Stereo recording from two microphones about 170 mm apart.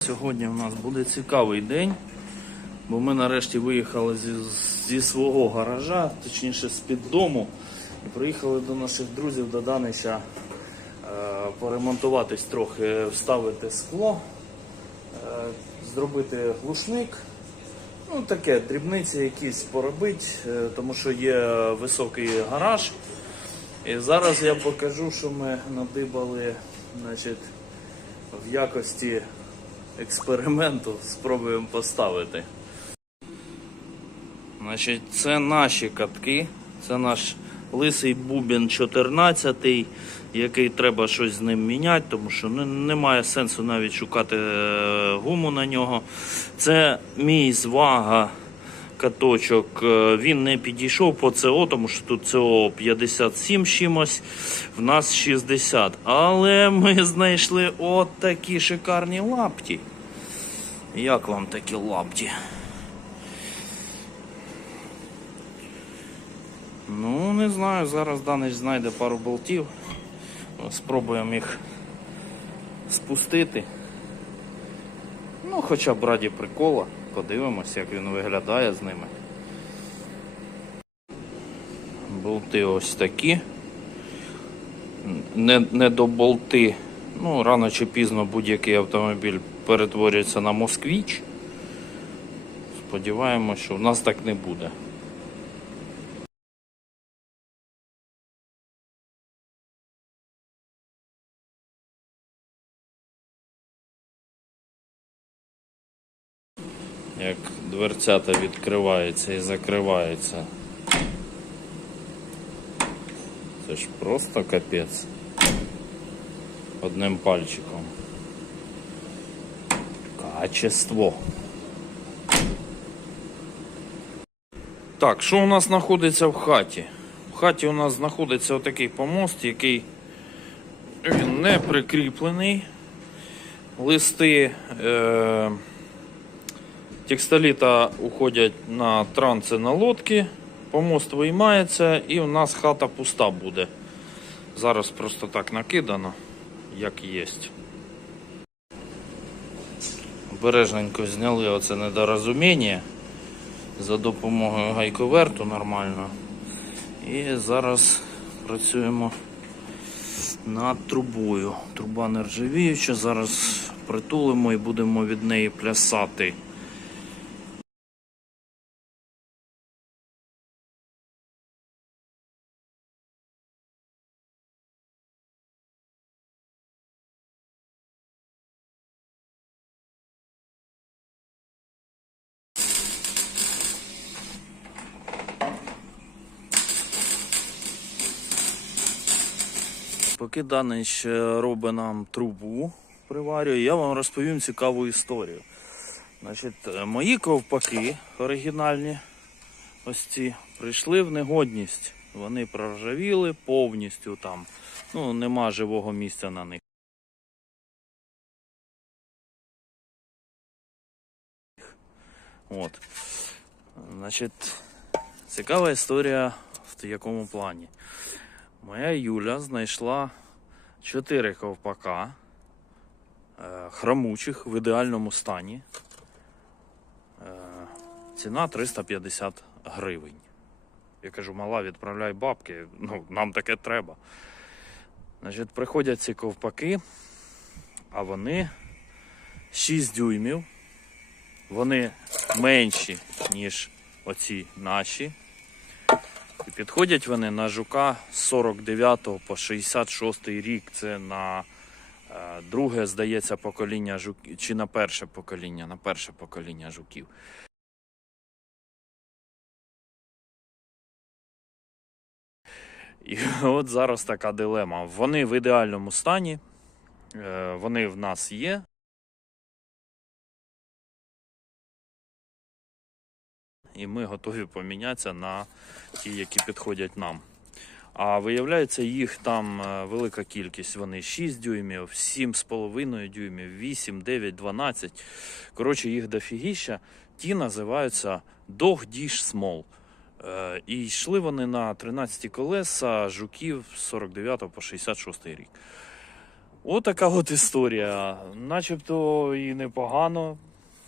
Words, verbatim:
Сьогодні у нас буде цікавий день, бо ми нарешті виїхали зі, зі свого гаража, точніше з-під дому, і приїхали до наших друзів до Данича е, поремонтуватись трохи, вставити скло, е, зробити глушник, ну таке, дрібниці якісь поробити, е, тому що є високий гараж. І зараз я покажу, що ми надибали, значить, в якості експерименту, спробуємо поставити. Значить, це наші катки, це наш лисий бубен чотирнадцятий, який треба щось з ним міняти, тому що немає сенсу навіть шукати гуму на нього. Це мій з Вага каточок, він не підійшов по ЦО, тому що тут ЦО п'ятдесят сім чимось, в нас шістдесят. Але ми знайшли от такі шикарні лапті. Як вам такі лапті? Ну, не знаю, зараз Данич знайде пару болтів. Спробуємо їх спустити. Ну, хоча б раді прикола. Подивимось, як він виглядає з ними. Болти ось такі. Не, не до болти. Ну, рано чи пізно будь-який автомобіль перетворюється на москвич. Сподіваємось, що в нас так не буде. Як дверцята відкриваються і закриваються. Це ж просто капець. Одним пальчиком. Качество. Так, що у нас знаходиться в хаті? В хаті у нас знаходиться отакий помост, який він не прикріплений. Листи е текстоліта уходять на транси, на лодки, помост виймається і у нас хата пуста буде. Зараз просто так накидано, як є. Обережненько зняли оце недорозуміння за допомогою гайковерту нормально. І зараз працюємо над трубою. Труба нержавіюча, зараз притулимо і будемо від неї плясати. Поки Данич ще робить нам трубу, приварює, я вам розповім цікаву історію. Значить, мої ковпаки оригінальні, ось ці, прийшли в негодність. Вони проржавіли повністю там, ну нема живого місця на них. От. Значить, цікава історія в якому плані. Моя Юля знайшла чотири ковпака е, хромучих в ідеальному стані. Е, ціна триста п'ятдесят гривень. Я кажу, мала, відправляй бабки, ну, нам таке треба. Значить, приходять ці ковпаки, а вони шість дюймів. Вони менші, ніж оці наші. І підходять вони на жука з сорок дев'ятого по шістдесят шостий рік. Це на е, друге, здається, покоління жуків, чи на перше покоління, на перше покоління жуків. І от зараз така дилема. Вони в ідеальному стані, е, вони в нас є. І ми готові помінятися на ті, які підходять нам. А виявляється, їх там велика кількість. Вони шість дюймів, сім з половиною дюймів, вісім, дев'ять, дванадцять. Коротше, їх дофігіща. Ті називаються Dog Dish Small. І йшли вони на тринадцяті колеса жуків з сорок дев'ятого по шістдесят шостий рік. Отака от історія. Начебто і непогано.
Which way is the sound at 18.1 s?
20° right (ahead or behind).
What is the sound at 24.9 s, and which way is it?
A man's voice, 20° right (ahead or behind).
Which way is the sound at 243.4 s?
Centre (ahead or behind).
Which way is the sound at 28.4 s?
20° right (ahead or behind).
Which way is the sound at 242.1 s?
35° right (ahead or behind).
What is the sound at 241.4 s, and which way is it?
Speech, 5° right (ahead or behind).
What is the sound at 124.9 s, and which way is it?
Speech, centre (ahead or behind).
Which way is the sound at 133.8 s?
Centre (ahead or behind).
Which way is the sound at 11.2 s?
20° right (ahead or behind).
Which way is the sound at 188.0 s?
Centre (ahead or behind).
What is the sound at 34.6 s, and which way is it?
Speech, 5° right (ahead or behind).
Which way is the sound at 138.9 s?
Centre (ahead or behind).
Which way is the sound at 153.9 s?
5° left (ahead or behind).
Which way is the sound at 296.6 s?
Centre (ahead or behind).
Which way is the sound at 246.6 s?
5° right (ahead or behind).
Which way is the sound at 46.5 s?
Centre (ahead or behind).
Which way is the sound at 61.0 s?
5° left (ahead or behind).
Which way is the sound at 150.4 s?
5° right (ahead or behind).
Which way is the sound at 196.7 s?
Centre (ahead or behind).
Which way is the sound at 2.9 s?
5° right (ahead or behind).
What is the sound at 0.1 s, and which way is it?
Speech, 10° right (ahead or behind).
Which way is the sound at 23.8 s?
10° right (ahead or behind).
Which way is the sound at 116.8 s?
10° left (ahead or behind).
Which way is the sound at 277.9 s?
Centre (ahead or behind).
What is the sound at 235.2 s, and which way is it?
Speech, 5° right (ahead or behind).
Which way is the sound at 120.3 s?
10° left (ahead or behind).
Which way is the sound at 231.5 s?
5° right (ahead or behind).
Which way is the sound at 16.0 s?
20° right (ahead or behind).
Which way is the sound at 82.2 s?
Centre (ahead or behind).